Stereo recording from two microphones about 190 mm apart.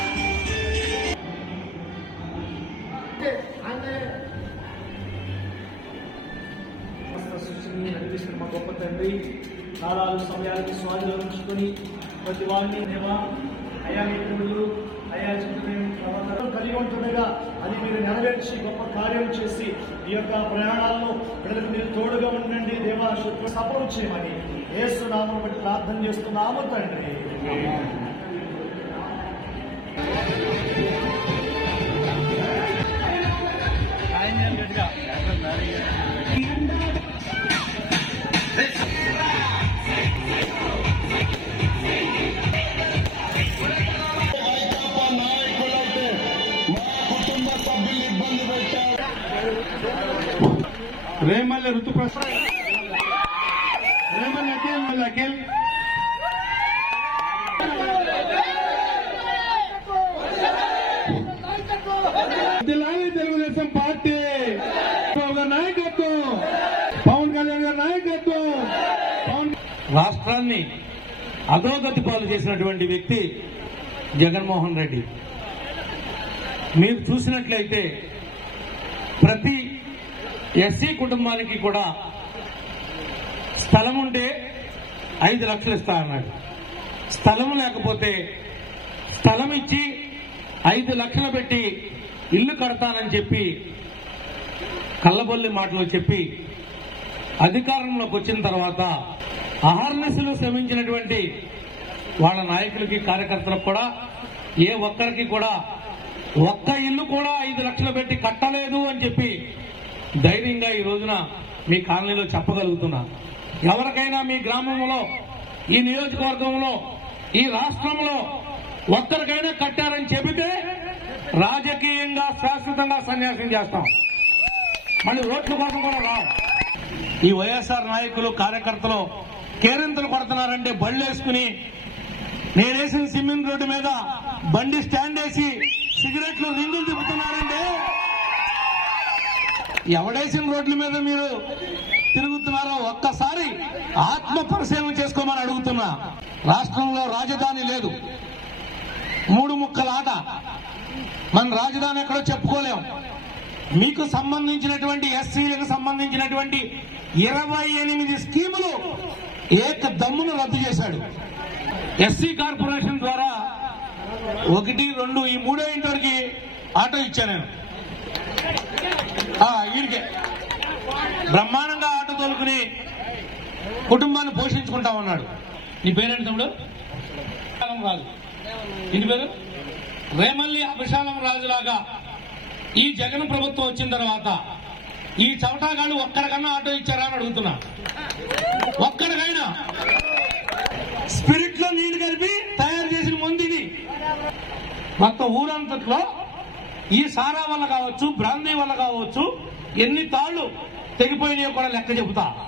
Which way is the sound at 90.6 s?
10° right (ahead or behind).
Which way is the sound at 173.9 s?
20° right (ahead or behind).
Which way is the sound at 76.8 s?
10° right (ahead or behind).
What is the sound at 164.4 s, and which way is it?
A man's voice, 15° right (ahead or behind).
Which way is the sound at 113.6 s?
15° right (ahead or behind).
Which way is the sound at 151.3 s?
20° right (ahead or behind).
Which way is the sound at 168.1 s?
30° right (ahead or behind).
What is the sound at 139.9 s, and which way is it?
A man's voice, 15° right (ahead or behind).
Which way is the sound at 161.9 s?
5° right (ahead or behind).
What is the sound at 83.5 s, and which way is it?
A woman's voice, 10° right (ahead or behind).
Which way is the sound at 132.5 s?
10° right (ahead or behind).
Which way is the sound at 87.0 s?
10° right (ahead or behind).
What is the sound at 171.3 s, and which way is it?
A man's voice, 15° right (ahead or behind).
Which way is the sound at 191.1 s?
15° right (ahead or behind).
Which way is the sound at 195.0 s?
20° right (ahead or behind).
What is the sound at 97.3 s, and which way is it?
A man's voice, 10° right (ahead or behind).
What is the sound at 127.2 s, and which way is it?
A man's voice, 10° right (ahead or behind).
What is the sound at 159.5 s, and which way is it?
A man's voice, 15° right (ahead or behind).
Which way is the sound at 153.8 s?
20° right (ahead or behind).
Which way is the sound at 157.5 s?
15° right (ahead or behind).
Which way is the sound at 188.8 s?
25° right (ahead or behind).